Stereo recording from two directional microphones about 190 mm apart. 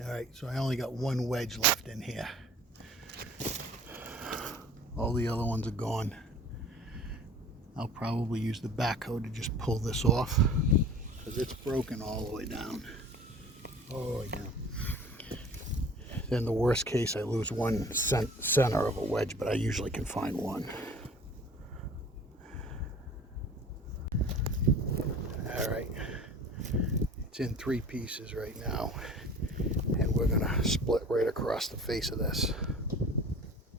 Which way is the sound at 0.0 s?
Centre (ahead or behind).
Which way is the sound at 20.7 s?
10° left (ahead or behind).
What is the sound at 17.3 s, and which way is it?
Speech, 5° left (ahead or behind).